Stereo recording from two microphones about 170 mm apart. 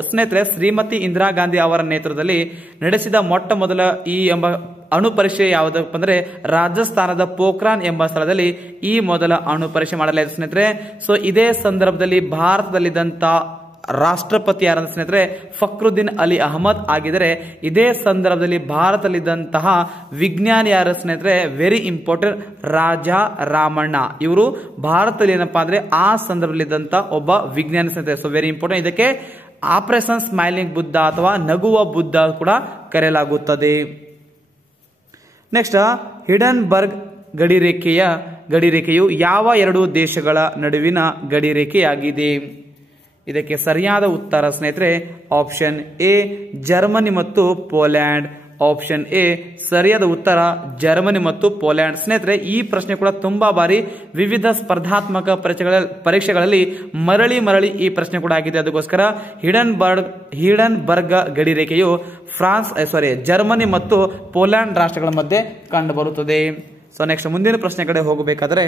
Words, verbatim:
ಸ್ನೇಹಿತರೆ, ಶ್ರೀಮತಿ ಇಂದಿರಾ ಗಾಂಧಿ ಅವರ ನೇತೃತ್ವದಲ್ಲಿ ನಡೆಸಿದ ಮೊಟ್ಟ ಮೊದಲ ಈ ಎಂಬ ಅಣು ಪರೀಕ್ಷೆ ಯಾವುದಪ್ಪ ಅಂದ್ರೆ ರಾಜಸ್ಥಾನದ ಪೋಖ್ರಾನ್ ಎಂಬ ಸ್ಥಳದಲ್ಲಿ ಈ ಮೊದಲ ಅಣು ಪರೀಕ್ಷೆ ಮಾಡಲಾಯಿತು ಸ್ನೇಹಿತರೆ. ಸೊ ಇದೇ ಸಂದರ್ಭದಲ್ಲಿ ಭಾರತದಲ್ಲಿದ್ದಂತ ರಾಷ್ಟ್ರಪತಿ ಯಾರಂತ ಸ್ನೇಹಿತರೆ ಫಕ್ರುದ್ದೀನ್ ಅಲಿ ಅಹಮದ್ ಆಗಿದ್ದಾರೆ. ಇದೇ ಸಂದರ್ಭದಲ್ಲಿ ಭಾರತದಲ್ಲಿದ್ದಂತಹ ವಿಜ್ಞಾನಿ ಯಾರು ಸ್ನೇಹಿತರೆ, ವೆರಿ ಇಂಪಾರ್ಟೆಂಟ್, ರಾಜಾ ರಾಮಣ್ಣ. ಇವರು ಭಾರತದಲ್ಲಿ ಏನಪ್ಪಾ ಅಂದ್ರೆ ಆ ಸಂದರ್ಭದಲ್ಲಿದ್ದಂತ ಒಬ್ಬ ವಿಜ್ಞಾನಿ ಸ್ನೇಹಿತರೆ. So very important. ಇದಕ್ಕೆ ಆಪರೇಷನ್ ಸ್ಮೈಲಿಂಗ್ ಬುದ್ಧ ಅಥವಾ ನಗುವ ಬುದ್ಧ ಕೂಡ ಕರೆಯಲಾಗುತ್ತದೆ. ನೆಕ್ಸ್ಟ್, ಹಿಡನ್ಬರ್ಗ್ ಗಡಿರೇಖೆಯ ಗಡಿರೇಖೆಯು ಯಾವ ಎರಡು ದೇಶಗಳ ನಡುವಿನ ಗಡಿರೇಖೆಯಾಗಿದೆ? ಇದಕ್ಕೆ ಸರಿಯಾದ ಉತ್ತರ ಸ್ನೇಹಿತರೆ ಆಪ್ಷನ್ ಎ ಜರ್ಮನಿ ಮತ್ತು ಪೋಲ್ಯಾಂಡ್. ಆಪ್ಷನ್ ಎ ಸರಿಯಾದ ಉತ್ತರ ಜರ್ಮನಿ ಮತ್ತು ಪೋಲ್ಯಾಂಡ್. ಸ್ನೇಹಿತರೆ, ಈ ಪ್ರಶ್ನೆ ಕೂಡ ತುಂಬಾ ಬಾರಿ ವಿವಿಧ ಸ್ಪರ್ಧಾತ್ಮಕ ಪರೀಕ್ಷೆಗಳ ಪರೀಕ್ಷೆಗಳಲ್ಲಿ ಮರಳಿ ಮರಳಿ ಈ ಪ್ರಶ್ನೆ ಕೂಡ ಆಗಿದೆ. ಅದಕ್ಕೋಸ್ಕರ ಹಿಡನ್ಬರ್ಗ್ ಹಿಡನ್ಬರ್ಗ್ ಗಡಿರೇಖೆಯು ಫ್ರಾನ್ಸ್ ಸಾರಿ ಜರ್ಮನಿ ಮತ್ತು ಪೋಲ್ಯಾಂಡ್ ರಾಷ್ಟ್ರಗಳ ಮಧ್ಯೆ ಕಂಡು ಬರುತ್ತದೆ. ಸೊ ನೆಕ್ಸ್ಟ್ ಮುಂದಿನ ಪ್ರಶ್ನೆ ಕಡೆ ಹೋಗಬೇಕಾದ್ರೆ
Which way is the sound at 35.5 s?
20° right (ahead or behind).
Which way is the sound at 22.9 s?
10° right (ahead or behind).